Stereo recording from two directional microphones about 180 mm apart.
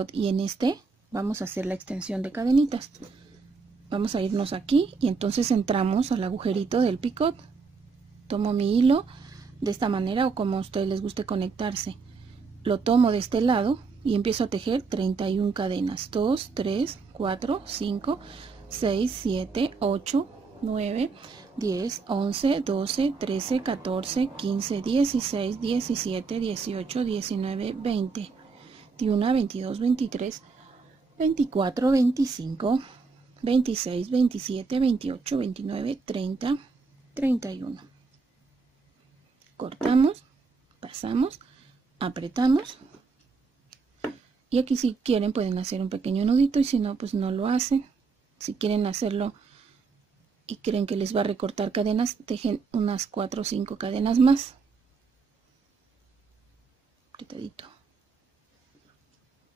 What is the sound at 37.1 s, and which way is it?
Speech, 10° right (ahead or behind).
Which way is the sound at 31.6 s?
20° right (ahead or behind).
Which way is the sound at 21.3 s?
20° right (ahead or behind).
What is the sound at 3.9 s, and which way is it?
A woman's voice, 30° right (ahead or behind).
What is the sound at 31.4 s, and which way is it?
Speech, 35° right (ahead or behind).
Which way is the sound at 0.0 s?
30° right (ahead or behind).